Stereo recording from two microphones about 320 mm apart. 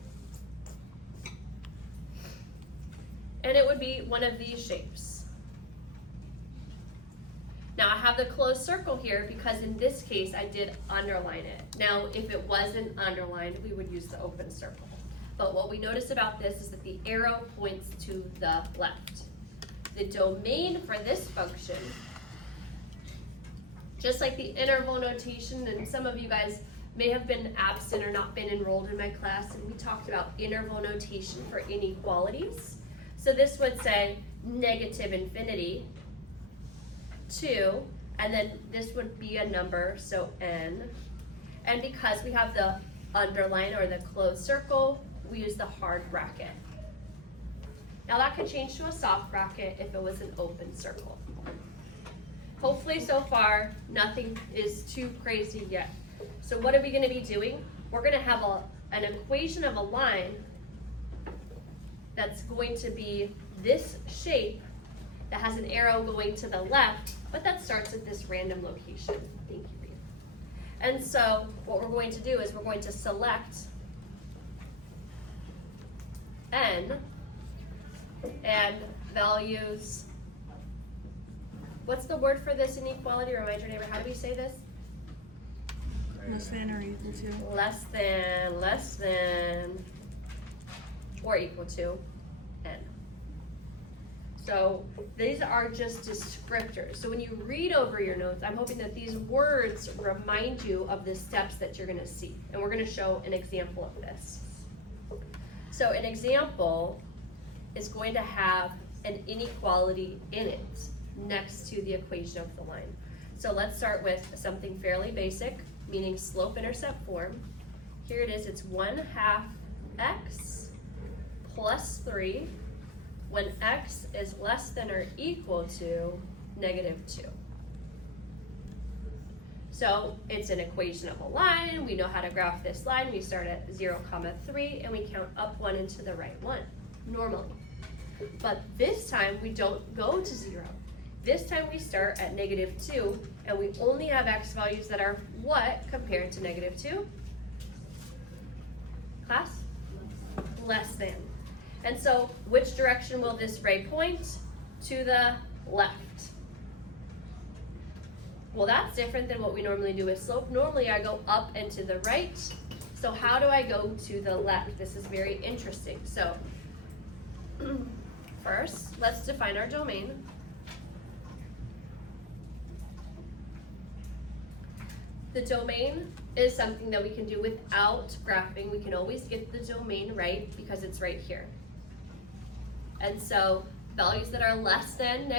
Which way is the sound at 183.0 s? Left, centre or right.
Left.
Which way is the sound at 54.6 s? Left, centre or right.
Left.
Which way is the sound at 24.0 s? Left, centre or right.
Left.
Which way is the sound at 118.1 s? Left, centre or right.
Left.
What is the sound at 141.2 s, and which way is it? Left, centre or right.
A woman's voice, left.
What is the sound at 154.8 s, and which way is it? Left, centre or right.
A woman's voice, left.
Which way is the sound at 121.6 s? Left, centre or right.
Left.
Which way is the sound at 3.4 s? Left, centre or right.
Left.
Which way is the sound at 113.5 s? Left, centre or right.
Left.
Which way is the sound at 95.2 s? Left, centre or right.
Left.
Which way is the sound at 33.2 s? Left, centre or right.
Left.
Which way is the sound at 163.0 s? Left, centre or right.
Left.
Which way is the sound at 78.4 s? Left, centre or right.
Left.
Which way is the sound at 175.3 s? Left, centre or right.
Left.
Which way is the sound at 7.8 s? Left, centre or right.
Left.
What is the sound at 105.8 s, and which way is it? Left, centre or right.
A woman's voice, left.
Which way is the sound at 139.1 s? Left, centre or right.
Left.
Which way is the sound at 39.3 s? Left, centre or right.
Left.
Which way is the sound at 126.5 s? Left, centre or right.
Left.